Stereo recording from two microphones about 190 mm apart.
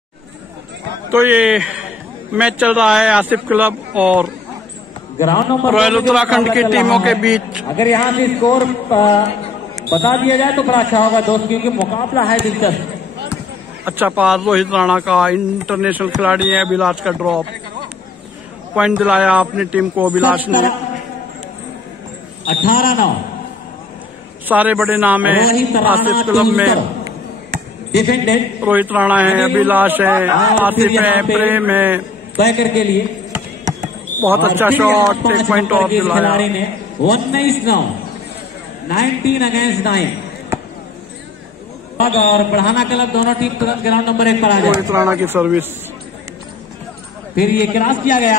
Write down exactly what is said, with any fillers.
तो ये मैच चल रहा है आसिफ क्लब और रॉयल उत्तराखंड की टीमों के बीच। अगर यहाँ से स्कोर बता दिया जाए तो बड़ा अच्छा होगा दोस्त, क्योंकि मुकाबला है दिलचस्प। अच्छा पार रोहित राणा का, इंटरनेशनल खिलाड़ी है। अभिलाष का ड्रॉप, पॉइंट दिलाया अपनी टीम को अभिलाष ने। अठारह नौ सारे बड़े नाम है आसिफ क्लब में। रोहित राणा है, अभिलाष है, आसिफ है, प्रेम है। बैकर के लिए बहुत अच्छा शॉट, एक पॉइंट और दिलाया। उन्नीस नौ नाइनटीन अगेंस्ट नाइन और बढ़ाना क्लब दोनों टीम तुरंत ग्राउंड नंबर एक पर आ गए। रोहित राणा की सर्विस, फिर ये क्रॉस किया गया।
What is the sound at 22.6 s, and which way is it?
A woman's voice, 45° left (ahead or behind).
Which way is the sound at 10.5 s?
30° left (ahead or behind).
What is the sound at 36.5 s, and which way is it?
A man's voice, 55° left (ahead or behind).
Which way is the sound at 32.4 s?
55° left (ahead or behind).